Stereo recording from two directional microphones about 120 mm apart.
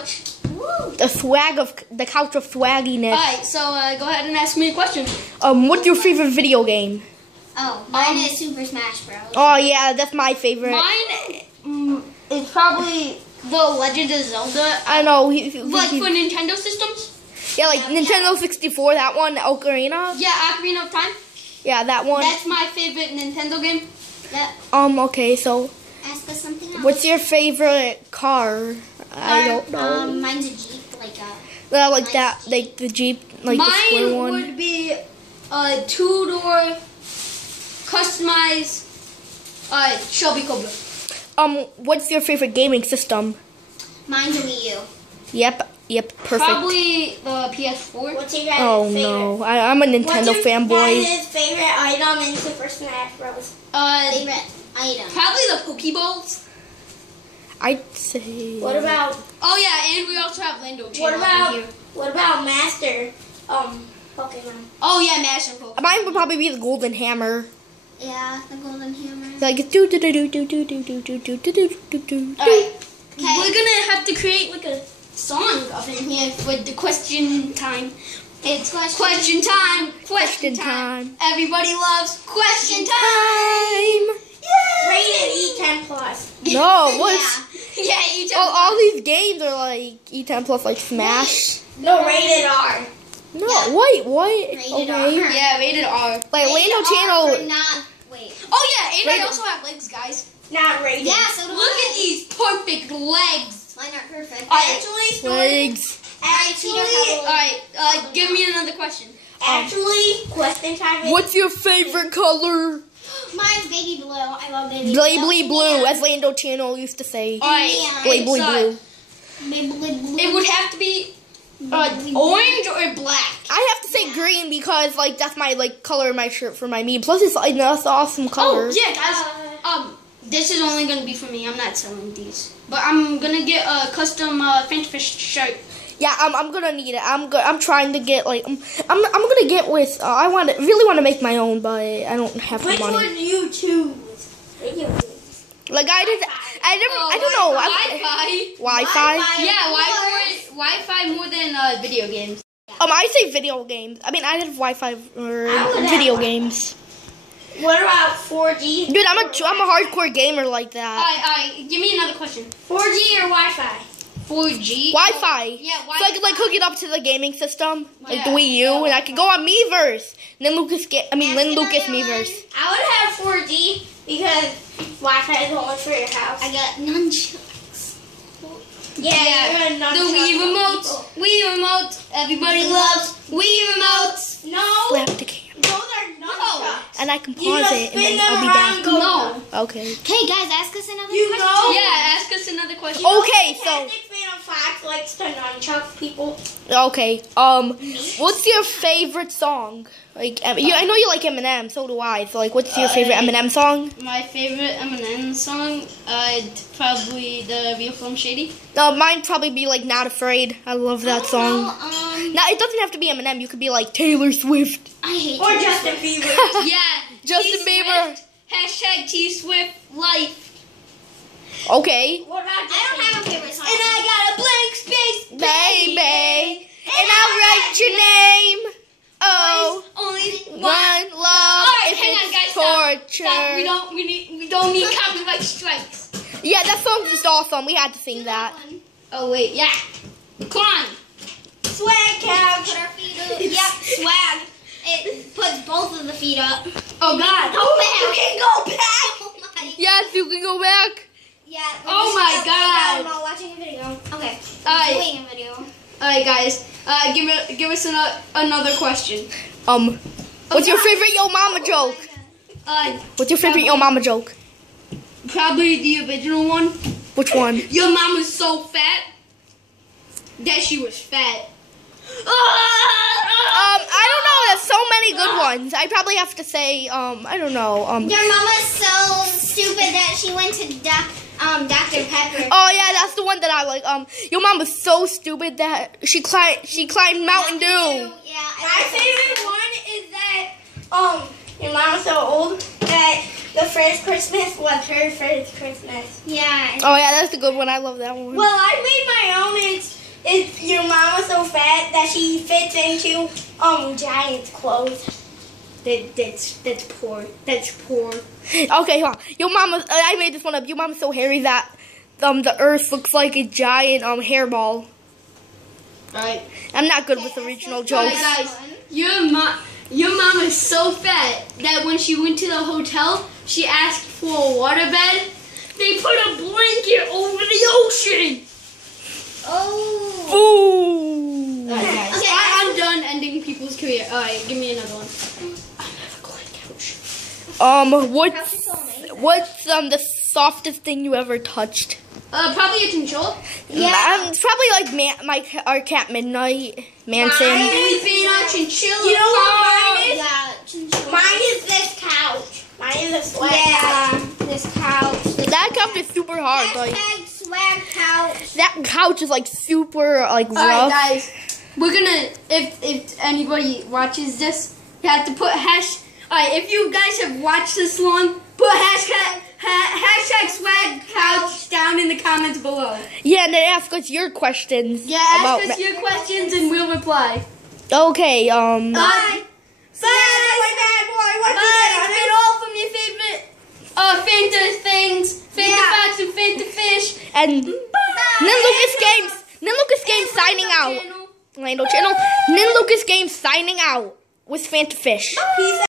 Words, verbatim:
The swag of the couch of swagginess. Alright, so uh, go ahead and ask me a question. Um, what's your favorite video game? Oh, mine um, is Super Smash Bros. Oh yeah, that's my favorite. Mine mm, is probably The Legend of Zelda. I know. He, he, like he, for Nintendo systems? Yeah, like yeah, Nintendo sixty-four, that one, Ocarina. Yeah, Ocarina of Time. Yeah, that one. That's my favorite Nintendo game. Yeah. Um, okay, so. Ask us something else. What's your favorite car? car I don't know. Um, mine's a Jeep, like a. Yeah, like that, Jeep. like the Jeep, like Mine the square one. Mine would be a two-door, customized uh, Shelby Cobra. Um, what's your favorite gaming system? Mine's a Wii U. Yep, yep, perfect. Probably the P S four. What's your guys' oh, favorite? Oh no, I, I'm a Nintendo What's your fanboy. What's favorite item in Super Smash Bros? Uh, favorite item? Probably the Pokeballs. I'd say. What about? Oh yeah, and we also have Lando. What about? Here. What about Master? Um, Pokemon. Oh yeah, Master Pokemon. Mine would probably be the Golden Hammer. Yeah, the Golden Hammer. Like do do do do do do do do do do do do do. Alright. Okay. We're gonna have to create like a song up in here for the question time. It's question, question time. Question time. Everybody loves question time. Yeah. Rated E ten plus. No, what's yeah, yeah E ten. Oh, all these games are like E ten plus, like Smash. No, rated R. No, yeah. wait, what? Rated okay. R. Yeah, rated R. Like Lando Channel. Not wait. Oh yeah, and rated. I also have legs, guys. Not rated. Yeah, so do Look I. at these perfect legs. Mine are perfect. I actually legs. Actually, alright, uh, give me another question. Actually, um, question time. What's your favorite color? Mine's baby blue. I love baby blue. Baby blue, yeah. as Lando Channel used to say. Alright, yeah. Baby blue. Uh, blue. It would have to be uh, orange or black. I have to say yeah. green because like that's my like color of my shirt for my me. Plus, it's like that's an awesome color. Oh yeah, guys. Uh, um, this is only gonna be for me. I'm not selling these, but I'm gonna get a custom uh, Fantafish shirt. Yeah, I'm. I'm gonna need it. I'm. Go I'm trying to get like. I'm. I'm, I'm gonna get with. Uh, I want to really want to make my own, but I don't have the money. Which one do you choose? Like I did. I never. Oh, I don't know. Wi-Fi. Wi-Fi. Wi-Fi. Yeah, Wi-Fi. Wi-Fi more than uh, video games. Um, I say video games. I mean, I have Wi-Fi or video games. What about four G? Dude, I'm a. I'm a hardcore gamer like that. Alright, alright. Give me another question. four G or Wi-Fi? four G? Wi-Fi. Yeah, Wi-Fi. So I could like hook it up to the gaming system, like yeah, the Wii U, yeah, and I could go on Miiverse. And then Lucas get, I mean, Lynn Lucas Miiverse. I would have four G because Wi-Fi is only for your house. I got nunchucks. Yeah, yeah. Nunchucks. The Wii remotes. Wii remotes. Everybody loves Wii remotes. No. Slap the camera. Those are nunchucks. And I can pause it, and then I'll be back. No. Okay. Okay, guys, ask us another you question. Know? Yeah, ask us another question. Okay, so. Fox likes to nunchuck people. Okay. Um, what's your favorite song? Like, um, you, I know you like Eminem, so do I. So, like, what's your favorite uh, Eminem song? My favorite Eminem song, uh, probably the Real Slim Shady. No, mine probably be like Not Afraid. I love that I song. Know, um, now, it doesn't have to be Eminem. You could be like Taylor Swift. I hate or Taylor Justin Swift. Bieber. Yeah, Justin Bieber. Hashtag T Swift life. Okay. Well, I don't have a favorite song. And I got a blank space, baby. baby. And, and I'll write your name. Oh, only one, one love. All right, if hang on, guys. Torture. Stop. Stop. We don't. We need. We don't need copyright strikes. Yeah, that song's just awesome. We had to sing that. Oh wait, yeah. Come on. Swag couch. Put our feet up. Yep, swag. It puts both of the feet up. Oh God. Oh man, you can go back. Oh my. Yes, you can go back. Yeah. Oh my God. I'm not watching a video. Okay. I'm doing a video. All right, guys. Uh, give it. Give us an, uh, another question. Um, what's your favorite Yo Mama joke? Uh, what's your favorite Yo Mama joke? Probably the original one. Which one? Your mama's so fat that she was fat. Um, I don't know. There's so many good ones. I probably have to say, um, I don't know. Um, your mama's so stupid that she went to die. Um, Doctor Pepper. Oh yeah, that's the one that I like. Um, your mom was so stupid that she climbed. She climbed Mountain Dew. Yeah. My favorite one is that um, your mom's so old that the first Christmas was her first Christmas. Yeah. Oh yeah, that's a good one. I love that one. Well, I made my own. It's it's your mom was so fat that she fits into um Giant's clothes. That, that's that's poor. That's poor. Okay, hold on. Your mama. Uh, I made this one up. Your mama's so hairy that um the Earth looks like a giant um hairball. Right. I'm not good with original jokes. Right, guys, your mom. Your mom is so fat that when she went to the hotel, she asked for a waterbed. They put a blanket over the ocean. Oh. Ooh. All right, guys. Okay, I, I'm done ending people's career. All right, give me another one. Um, what's what's um the softest thing you ever touched? Uh, probably a controller. Yeah, um, it's probably like man, my our cat Midnight Manson. Mine is being a chinchilla. You know what mine is? Yeah, chinchilla. Mine is this couch. Mine is a swag yeah, couch. This couch. This that couch is super hard. Hashtag like swag couch. That couch is like super like rough. All right, guys, we're gonna if if anybody watches this, you have to put hash. Alright, if you guys have watched this long, put hashtag, ha, hashtag swag couch down in the comments below. Yeah, and then ask us your questions. Yeah, ask us your questions and we'll reply. Okay, um... Bye! Bye! Bad boy, what Bye! It's been all from your favorite uh, Fanta things, Fanta yeah. Facts and Fanta Fish. And Ninlucas Games, Ninlucas Games signing out. Lando Channel. Ninlucas Games signing out with Fanta Fish. Peace out.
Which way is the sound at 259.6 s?
30° right (ahead or behind).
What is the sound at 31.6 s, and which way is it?
A woman's voice, 10° right (ahead or behind).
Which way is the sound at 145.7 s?
10° right (ahead or behind).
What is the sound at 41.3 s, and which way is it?
A woman's voice, 15° right (ahead or behind).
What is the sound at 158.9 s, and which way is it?
A woman's voice, centre (ahead or behind).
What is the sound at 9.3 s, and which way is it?
A woman's voice, 10° right (ahead or behind).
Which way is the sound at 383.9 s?
5° right (ahead or behind).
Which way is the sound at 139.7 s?
20° right (ahead or behind).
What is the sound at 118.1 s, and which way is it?
A woman's voice, 25° right (ahead or behind).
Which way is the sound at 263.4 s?
15° right (ahead or behind).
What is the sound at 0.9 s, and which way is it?
A woman's voice, 20° right (ahead or behind).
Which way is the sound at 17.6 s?
20° right (ahead or behind).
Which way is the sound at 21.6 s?
15° right (ahead or behind).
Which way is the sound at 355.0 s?
5° right (ahead or behind).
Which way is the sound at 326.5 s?
10° left (ahead or behind).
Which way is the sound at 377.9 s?
5° right (ahead or behind).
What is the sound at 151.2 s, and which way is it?
A woman's voice, 5° left (ahead or behind).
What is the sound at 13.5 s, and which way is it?
A woman's voice, 5° right (ahead or behind).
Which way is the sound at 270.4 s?
20° right (ahead or behind).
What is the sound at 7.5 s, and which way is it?
A child's voice, 15° left (ahead or behind).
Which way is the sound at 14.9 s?
15° right (ahead or behind).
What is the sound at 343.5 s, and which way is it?
A woman's voice, 10° right (ahead or behind).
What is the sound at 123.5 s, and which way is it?
A woman's voice, 20° right (ahead or behind).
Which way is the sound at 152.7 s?
10° right (ahead or behind).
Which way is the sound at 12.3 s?
5° right (ahead or behind).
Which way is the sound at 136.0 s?
15° right (ahead or behind).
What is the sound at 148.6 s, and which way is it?
A woman's voice, 10° right (ahead or behind).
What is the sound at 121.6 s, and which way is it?
A woman's voice, 10° left (ahead or behind).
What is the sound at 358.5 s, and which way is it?
Speech, 5° right (ahead or behind).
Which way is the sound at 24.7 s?
15° right (ahead or behind).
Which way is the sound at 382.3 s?
5° right (ahead or behind).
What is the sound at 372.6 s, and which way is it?
A woman's voice, 10° right (ahead or behind).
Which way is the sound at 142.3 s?
30° right (ahead or behind).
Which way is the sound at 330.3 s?
15° right (ahead or behind).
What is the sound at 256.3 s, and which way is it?
A woman's voice, centre (ahead or behind).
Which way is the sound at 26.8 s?
20° right (ahead or behind).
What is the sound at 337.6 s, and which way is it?
A woman's voice, 10° right (ahead or behind).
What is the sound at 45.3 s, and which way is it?
A woman's voice, 5° right (ahead or behind).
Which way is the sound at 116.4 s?
10° right (ahead or behind).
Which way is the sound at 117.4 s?
Centre (ahead or behind).